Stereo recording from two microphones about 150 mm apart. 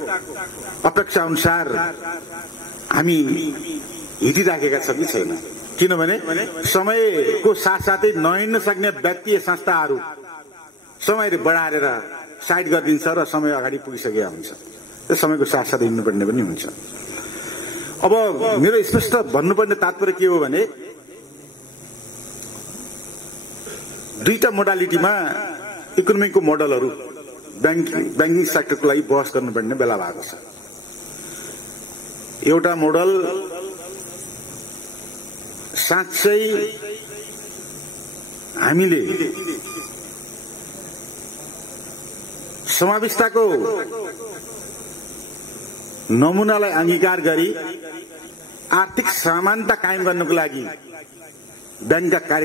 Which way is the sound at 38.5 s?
30° left (ahead or behind).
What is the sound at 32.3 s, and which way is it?
A man's voice, 30° left (ahead or behind).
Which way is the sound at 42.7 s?
25° left (ahead or behind).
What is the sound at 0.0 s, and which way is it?
A man's voice, 30° left (ahead or behind).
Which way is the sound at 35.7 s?
25° left (ahead or behind).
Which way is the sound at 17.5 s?
30° left (ahead or behind).